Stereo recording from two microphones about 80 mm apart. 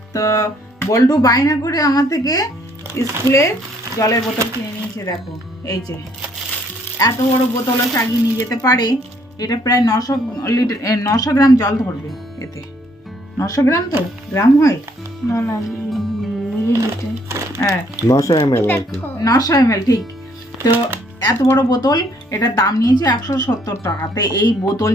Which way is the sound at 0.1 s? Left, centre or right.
Left.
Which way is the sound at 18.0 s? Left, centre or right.
Left.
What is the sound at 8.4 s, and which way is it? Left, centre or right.
Speech, left.